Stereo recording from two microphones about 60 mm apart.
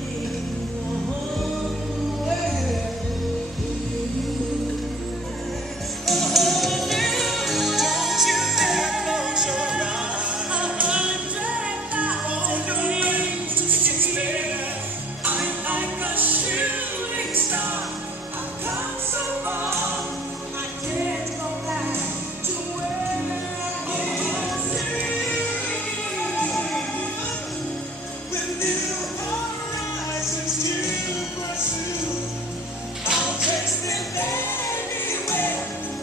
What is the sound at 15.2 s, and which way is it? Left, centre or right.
Music, right.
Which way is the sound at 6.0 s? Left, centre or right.
Centre.